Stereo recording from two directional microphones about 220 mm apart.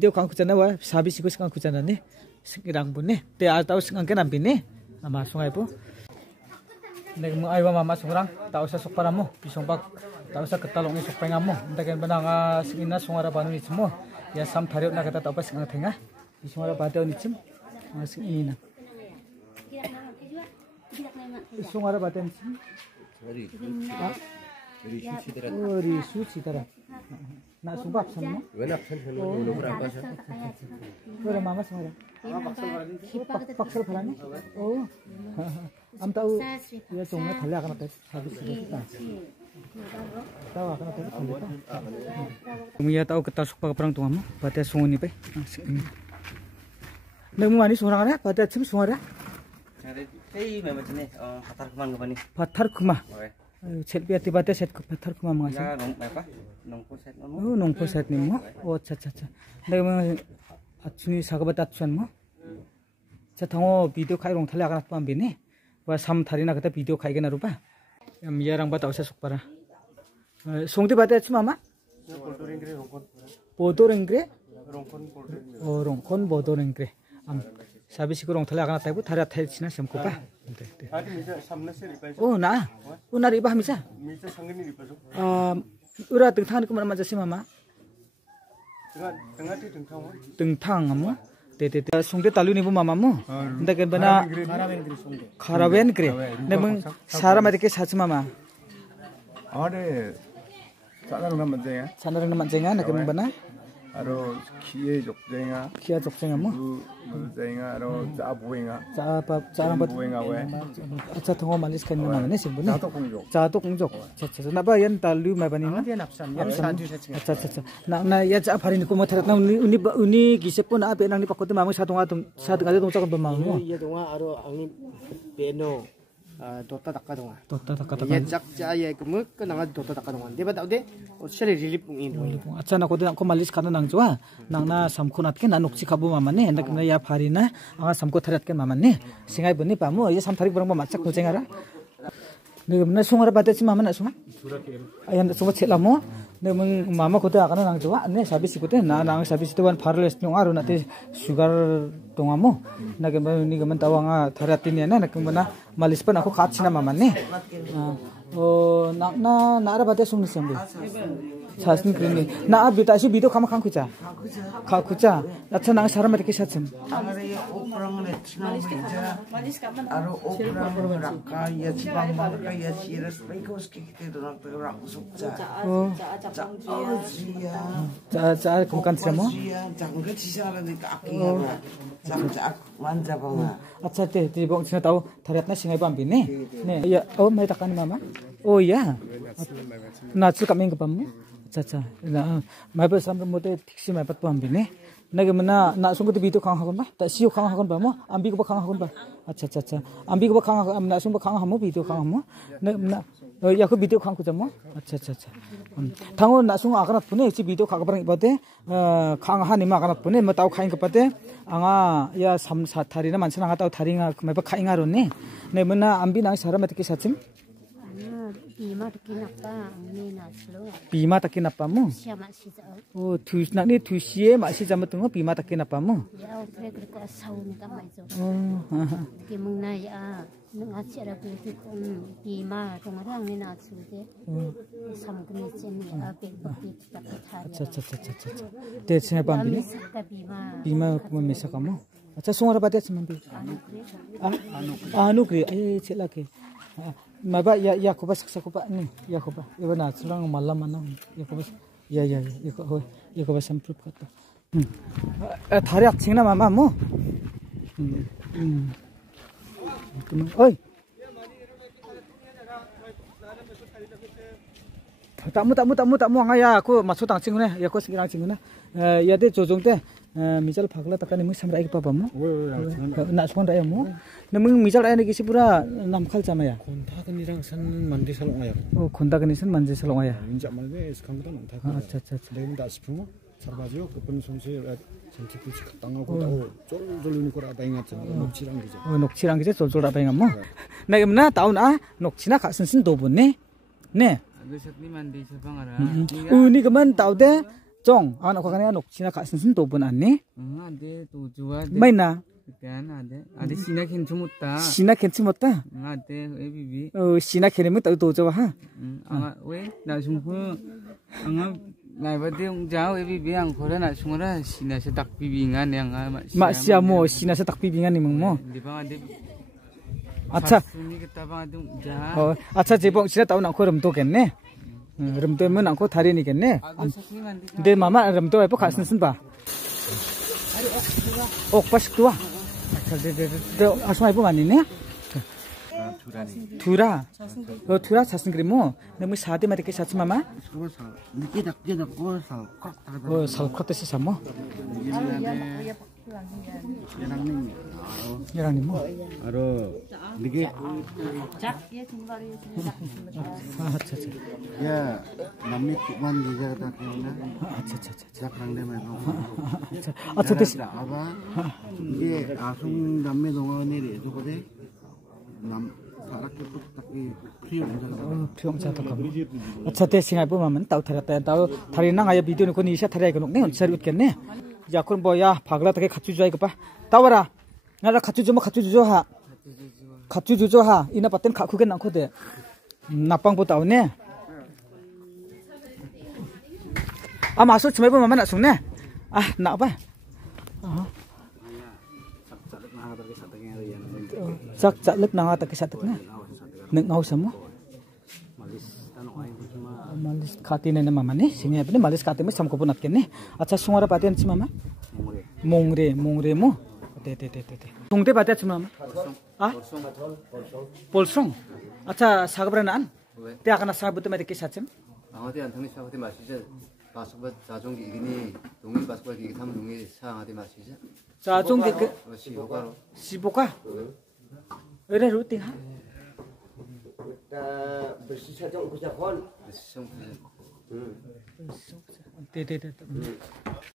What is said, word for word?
Dia kang kucana wa sabi sikus kang kucana ni sekirang pun ni. Te atau sekang kenam bini nama sungai pun. Nek mo aywa mama sungrang tau sa sokpara mo pisong pak tau sa ketalong ni sokpenga mo. Ndaken benang singina sungara banu ni semua. Ya sam thariot na kata tau pas sekang tengah. Sungara badau ni cem masing ini na. Sungara badau ni cem. Oh, risu citara. Nak sumpah sama? Benar, sama dulu berapa sih? Berapa mama semua? Paksal berani? Oh, am tahu ya cuma thali akan ada habis itu. Tahu akan ada thali. Kami ya tahu kita suka perang tu kamu, pada sungai ni pe. Nemu ani suara mana? Pada cem suara? Hei, memang ni. Patar kumang apa ni? Patar kumang. Set biar tiba-tiba set ke patar kumang mengasih. Ya, nong apa? Nongpo set nong. Oh, nongpo set ni mo. Oh, cah cah cah. Nemu atsuni sahabat atsuan mo. Cah thango video kai rong thali akan atpam bini. Wah sam thari nak kita video kai kena rupa. Yang miarang bat awsa sukpara. Songti bate atsu mama? Bodo rengkre rongkon. Bodo rengkre? Rongkon bodo. Oh, rongkon bodo rengkre. Am sabi siku rong thali akan atai bu thari atai cina semku pa. Oh, na. Oh, na riba misa. Misa sangat ni riba tu. Ah, ura tengtang ni kemana macam mama? Tengah tengah tu tengtang. Tengtang amu. Tete tete. Songde talu ni bu mama mu. Nda kan bena. Kharaben kre songde. Kharaben kre. Nemang sara macam ke sah mama. Ada. Sana orang nama jenga. Sana orang nama jenga. Nak kemana bena? Aro kia jok jenga. Kia jok jenga mu. Jenga aro cap buenga. Cap cap buenga we. Acha thongo malis kan mana ni sih benda. Catok kongjok. Catok kongjok. Caca. Napa yang talu macam ni? Dia napsan. Napsan. Acha acha. Nak nak ya cap hari ni kau macam mana? Uni uni kisah pun apa yang ni pakut tu mamu satu ngatung satu kali tu cakap bermamu. Iya donga aro angin peno. Dota takka donga. Dota takka takka. Ya jak jaya kemuk kenangan dota takka donga. Dia betul deh. Orsel relief pungin. Acha nak kau tu nak kau malis kan nang jua. Nang na samkunat ke na nukci kabu mama ni. Hendak na ya hari na. Anga samku thariat ke mama ni. Singai buni pamu. Ya sam tharik berang macam kucing ara. Ni na sungar bate si mama na sunga. Ayam sunga cek lamo. Ni mama kau tu akan nang jua. Ni sabis ikut na nang sabis itu wan parles nyongar. Nanti sugar donga mo. Nak ni kemen tahu anga thariat ini na. Nak kemana malis pun aku kat cina mama ni. Oh, nak na nara bate sungni sembi. Sasin kini. Na abi tak sih video kamu kang kuca. Kang kuca. Acha nang saram mereka sacem. Angare operang net malis malis kaman. Aro operang rakai ya cipang rakai ya ciras. Baikos kita tu nak terak sukca. Oh. Oh sia. Ca ca bukan semua. Jangan sisa lagi kaki. Jangan manja bang. Acha te te bang cina tahu thariatna singai pampi ni. Ni ya. Oh mai takkan mama. Oh ya. Nacu kami kepamu. Caca, na, macam sampai motor tiksi macam tu ambil ni. Nak mana nak sungguh tu video kang hakun ba? Tak siu kang hakun ba mo? Ambil ko kang hakun ba? Acha acha. Ambil ko kang nak sungguh kang hamu video kang hamu. Nak nak, ya aku video kang ku jamu. Acha acha acha. Thango nak sungguh akan pun ni, si video kang perang ipate, kang hani mak akan pun ni, matau kain kepate, anga ya sam thari na mansan anga tahu thari nga, macam kain ngaron ni. Nak mana ambil nang sara mati kisah cim. Pima takinapa ni naslo. Pima takinapa mo? Siya masih jauh. Oh, tuh nak ni tuh siya masih jauh tunggu pima takinapa mo? Ya, oke kerja asal ni tak macam. Oh, kemung na ya, nang acara kerja pima tunggu orang ni naslo je. Sama kena cini apa bukti tak ketahui. Acha acha acha acha. Teh siapa ambil? Pima. Pima kamu misal kamu? Acha sungai apa dia semampu? Ah, anu kiri. Eh, cila ke? Maba ya ya ko ba saksa ko ba ni ya ko ba iba na sulang malam mana ya ko ba ya ya ya ko ho ya ko ba samprut kata hm thari aching na mama mo hm hm oi tamu tamu tamu tamu anga ya ko masu tang ching ne ya ko sirang ching na ya de jojong te misal phagla takani mu samrai pa mo na suan rai mo namung misal rai ni kisi pura namkhal chamaya khonta kani rang san mandi salongaya oh khonta kani san mandi salongaya inja malbe skangda nanta acha acha acha dei da spung sarbajo kopun somse sanchipil khtanga ko jol joluni kora bainga cha nokchirang gije oh nokchirang gije jol jol bainga mo na gemna taun a nokchina kha sin do bonne ne adusatni mandi sabangara uni gaman taude Jong, anak kau kan anak Cina kat sensen tu pun aneh. Ada tu jual. Mana? Kan ada. Ada Cina kini cuma ta. Cina kini cuma ta. Ada, eh bibi. Oh, Cina kini mu tahu tu jual ha. Angah, weh, nak semua, angah, naik berdeh jauh eh bibi ang kau nak semua dah Cina setak bibingan yang mak. Mak siamo Cina setak bibingan ni mengmo. Di bawah ada. Acha. Ini kita bawah tu jauh. Oh, acha jepong Cina tahu nak kau rum tu kan ne? Rum tu mana aku thari ni kan ne? De mama rum tu apa khas nesen ba? Oh pas tua. De de de asma ibu mani ne? Thura. Oh thura sasen krimo. Namu sate mari ke sats mama? Niki dak dia dak oh sal. Oh sal khat se samo. Yang ni mo. Aro niki. Acha acha. Ya, namni kuman juga tak kena. Acha acha acha. Jak rang deh mana. Acha. Acha tu. Apa? Ini asung namni dongan ni itu kode. Nam sarak tu tapi priom jaga. Priom jaga kamu. Acha tu singai pun mana tahu thari tahu thari nang ayah video ni kau ni isya thari ayah kau ni serius kan ni. Jakun boya phagla take khachu jai ka pa tawara nara khachu joma khachu jo ha khachu jo ha ina paten khakhu ke nangkho de napang po taw ne a maso chmai bo mama na sung ne ah na ba sak chalek nanga ta ke satak ne nek ngau samo malis khati ne mama ne singe apne malis khati me samko punat ke ne acha sungara paten chi mama mongre mongre mo te te te te tungte paten chi mama ah polsong acha sagabran te akana sabut me ke sachem amati anthani sabut masije basukba jajong gi igini 동일 basukba gi tham 동일 사한테 masije jajong gi siboka siboka ere ruting ha bersih saja untuk jalan. Bersih. Hmm. Bersih. Tidak tidak.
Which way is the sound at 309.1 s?
10° left (ahead or behind).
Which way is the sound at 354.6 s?
15° left (ahead or behind).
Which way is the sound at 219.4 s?
Centre (ahead or behind).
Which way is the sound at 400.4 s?
10° left (ahead or behind).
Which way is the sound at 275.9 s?
30° right (ahead or behind).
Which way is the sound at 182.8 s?
10° left (ahead or behind).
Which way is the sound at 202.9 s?
15° left (ahead or behind).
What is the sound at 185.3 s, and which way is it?
A man's voice, 25° right (ahead or behind).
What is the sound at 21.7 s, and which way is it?
Speech, 20° right (ahead or behind).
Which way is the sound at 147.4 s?
20° right (ahead or behind).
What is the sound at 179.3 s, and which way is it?
Speech, 35° left (ahead or behind).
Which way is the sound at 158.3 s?
25° right (ahead or behind).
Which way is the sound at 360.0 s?
10° left (ahead or behind).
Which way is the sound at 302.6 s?
10° left (ahead or behind).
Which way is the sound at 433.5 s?
30° left (ahead or behind).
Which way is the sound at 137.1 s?
30° right (ahead or behind).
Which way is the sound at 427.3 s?
25° right (ahead or behind).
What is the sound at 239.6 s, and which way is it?
Speech, 10° left (ahead or behind).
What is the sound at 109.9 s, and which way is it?
Speech, 5° right (ahead or behind).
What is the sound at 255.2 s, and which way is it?
Speech, 5° right (ahead or behind).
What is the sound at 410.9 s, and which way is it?
Speech, 5° right (ahead or behind).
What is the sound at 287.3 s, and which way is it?
Speech, 50° right (ahead or behind).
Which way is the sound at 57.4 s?
15° left (ahead or behind).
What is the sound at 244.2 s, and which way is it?
Speech, 20° right (ahead or behind).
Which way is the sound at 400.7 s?
5° right (ahead or behind).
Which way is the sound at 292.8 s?
30° right (ahead or behind).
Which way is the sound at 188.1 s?
Centre (ahead or behind).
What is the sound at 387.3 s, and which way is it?
Speech, 10° left (ahead or behind).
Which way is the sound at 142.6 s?
15° left (ahead or behind).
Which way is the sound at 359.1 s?
10° right (ahead or behind).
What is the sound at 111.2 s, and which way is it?
Speech, 15° left (ahead or behind).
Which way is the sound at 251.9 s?
15° right (ahead or behind).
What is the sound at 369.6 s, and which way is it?
Speech, 15° right (ahead or behind).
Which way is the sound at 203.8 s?
25° left (ahead or behind).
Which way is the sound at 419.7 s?
Centre (ahead or behind).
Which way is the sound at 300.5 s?
20° left (ahead or behind).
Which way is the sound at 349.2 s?
50° right (ahead or behind).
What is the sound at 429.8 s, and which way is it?
Speech, 5° left (ahead or behind).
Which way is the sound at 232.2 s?
5° left (ahead or behind).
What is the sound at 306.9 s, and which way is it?
Speech, 15° right (ahead or behind).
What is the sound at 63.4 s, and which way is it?
Speech, 10° left (ahead or behind).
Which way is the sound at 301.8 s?
10° right (ahead or behind).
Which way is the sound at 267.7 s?
20° right (ahead or behind).